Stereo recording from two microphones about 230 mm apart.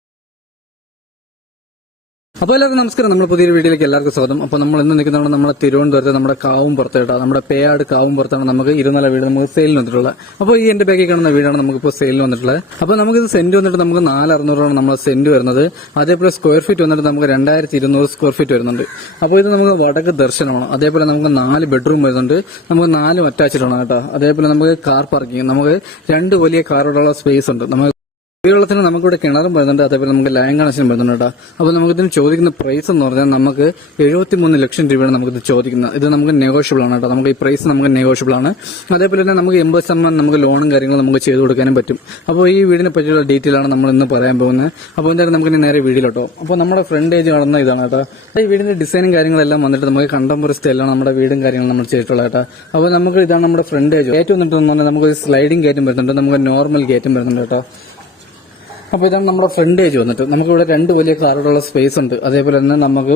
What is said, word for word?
അപ്പോൾ എല്ലാവർക്കും നമസ്കാരം. നമ്മുടെ പുതിയൊരു വീഡിയോയിലേക്ക് എല്ലാവർക്കും സ്വാഗതം. അപ്പോൾ നമ്മൾ ഇന്ന് നിൽക്കുന്നതാണ് നമ്മുടെ തിരുവനന്തപുരത്ത് നമ്മുടെ കാവും പുറത്തേട്ടാ, നമ്മുടെ പേയാട് കാവും പുറത്താണ് നമുക്ക് ഇരുനില വീട് നമുക്ക് സെയിലിന് വന്നിട്ടുള്ളത്. അപ്പോൾ ഈ എന്റെ ബാക്കിൽ കാണുന്ന വീടാണ് നമുക്കിപ്പോൾ സെയിലിന് വന്നിട്ടുള്ളത്. അപ്പോൾ നമുക്കിത് സെന്റ് വന്നിട്ട് നമുക്ക് നാല് അറുന്നൂറാണ് നമ്മളെ സെന്റ് വരുന്നത്. അതേപോലെ സ്ക്വയർ ഫീറ്റ് വന്നിട്ട് നമുക്ക് രണ്ടായിരത്തി ഇരുന്നൂറ് സ്ക്വയർ ഫീറ്റ് വരുന്നുണ്ട്. അപ്പോൾ ഇത് നമുക്ക് വടക്ക് ദർശനമാണ്. അതേപോലെ നമുക്ക് നാല് ബെഡ്റൂം വരുന്നുണ്ട്. നമുക്ക് നാലും അറ്റാച്ച്ഡ് ആണ് കേട്ടോ. അതേപോലെ നമുക്ക് കാർ പാർക്കിംഗ്, നമുക്ക് രണ്ട് വലിയ കാറുകളുള്ള സ്പേസ് ഉണ്ട്. നമുക്ക് കുടിവെള്ളത്തിന് നമുക്കിവിടെ കിണറും വരുന്നുണ്ട്. അതേപോലെ നമുക്ക് ലൈൻ കണക്ഷൻ വരുന്നുണ്ട് കേട്ടോ. അപ്പോൾ നമുക്കിതിന് ചോദിക്കുന്ന പ്രൈസ് എന്ന് പറഞ്ഞാൽ നമുക്ക് എഴുപത്തി മൂന്ന് ലക്ഷം രൂപയാണ് നമുക്കിത് ചോദിക്കുന്നത്. ഇത് നമുക്ക് നെഗോഷ്യബിൾ ആണ് കേട്ടോ. നമുക്ക് ഈ പ്രൈസ് നമുക്ക് നെഗോഷ്യബിൾ ആണ്. അതേപോലെ തന്നെ നമുക്ക് എൺപത് ശതമാനം നമുക്ക് ലോണും കാര്യങ്ങളും നമുക്ക് ചെയ്തു കൊടുക്കാനും പറ്റും. അപ്പോൾ ഈ വീടിനെ പറ്റിയുള്ള ഡീറ്റെയിൽ ആണ് നമ്മൾ ഇന്ന് പറയാൻ പോകുന്നത്. അപ്പോൾ എന്തായാലും നമുക്ക് നേരെ വീഡിയോട്ടോ. അപ്പോൾ നമ്മുടെ ഫ്രണ്ട് ഏജ് കാണുന്ന ഇതാണ് കേട്ടോ. ഈ വീടിന്റെ ഡിസൈനും കാര്യങ്ങളെല്ലാം വന്നിട്ട് നമുക്ക് കണ്ടംപററി സ്റ്റൈലാണ് നമ്മുടെ വീടും കാര്യങ്ങളും നമ്മൾ ചെയ്തിട്ടുള്ളത് കേട്ടോ. അപ്പോൾ നമുക്ക് ഇതാണ് നമ്മുടെ ഫ്രണ്ട് ഏജ്. ഗേറ്റ് വന്നിട്ട് പറഞ്ഞാൽ നമുക്ക് സ്ലൈഡിംഗ് ഗേറ്റും വരുന്നുണ്ട്, നമുക്ക് നോർമൽ ഗേറ്റും വരുന്നുണ്ട് കേട്ടോ. അപ്പോൾ ഇതാണ് നമ്മുടെ ഫ്രണ്ട് ഏജ് വന്നിട്ട് നമുക്കിവിടെ രണ്ട് വലിയ കാറുകളുള്ള സ്പേസ് ഉണ്ട്. അതേപോലെ തന്നെ നമുക്ക്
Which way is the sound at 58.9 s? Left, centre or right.
Left.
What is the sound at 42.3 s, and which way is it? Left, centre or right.
A man's voice, left.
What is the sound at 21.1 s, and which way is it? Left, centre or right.
A man's voice, left.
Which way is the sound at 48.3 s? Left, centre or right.
Left.